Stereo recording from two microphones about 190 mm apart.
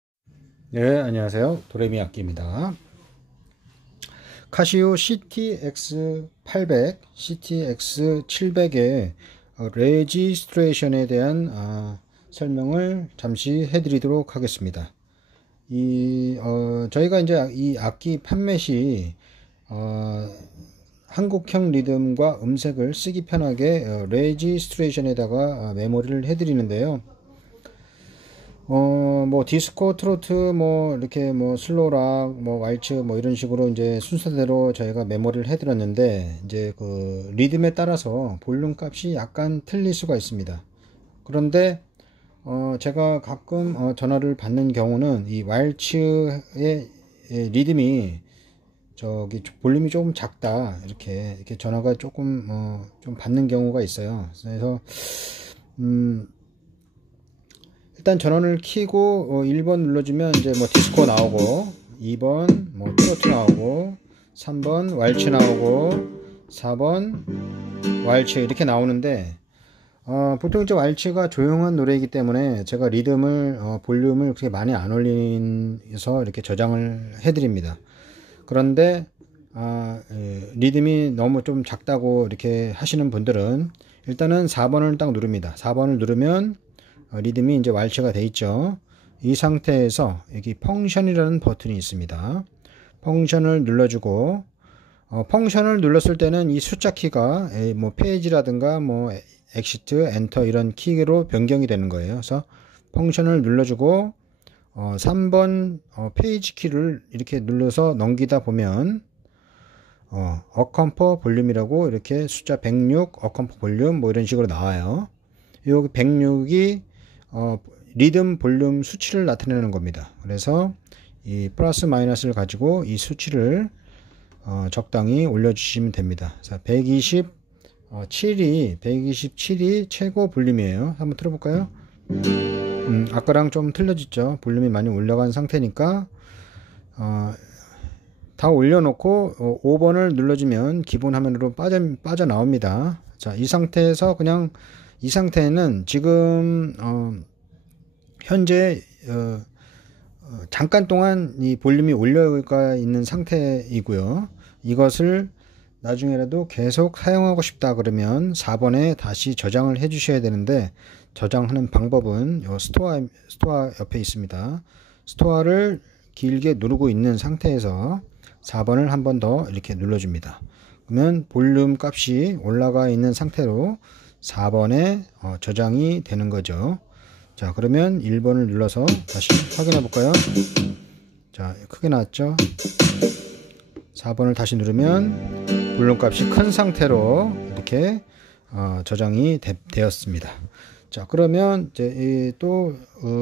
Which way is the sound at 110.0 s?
40° right (ahead or behind).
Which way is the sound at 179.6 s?
60° right (ahead or behind).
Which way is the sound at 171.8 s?
50° right (ahead or behind).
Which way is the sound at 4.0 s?
40° right (ahead or behind).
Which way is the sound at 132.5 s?
35° right (ahead or behind).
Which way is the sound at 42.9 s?
35° right (ahead or behind).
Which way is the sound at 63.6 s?
35° right (ahead or behind).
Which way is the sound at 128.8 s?
40° right (ahead or behind).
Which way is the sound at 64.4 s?
35° right (ahead or behind).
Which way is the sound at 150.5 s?
45° right (ahead or behind).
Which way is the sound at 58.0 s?
40° right (ahead or behind).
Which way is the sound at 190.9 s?
30° right (ahead or behind).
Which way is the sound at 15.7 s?
30° right (ahead or behind).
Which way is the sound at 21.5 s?
35° right (ahead or behind).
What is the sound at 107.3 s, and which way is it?
Speech, 45° right (ahead or behind).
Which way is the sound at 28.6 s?
30° right (ahead or behind).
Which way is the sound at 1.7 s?
35° right (ahead or behind).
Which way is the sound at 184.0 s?
50° right (ahead or behind).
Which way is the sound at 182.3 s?
15° left (ahead or behind).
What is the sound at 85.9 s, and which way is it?
Speech, 40° right (ahead or behind).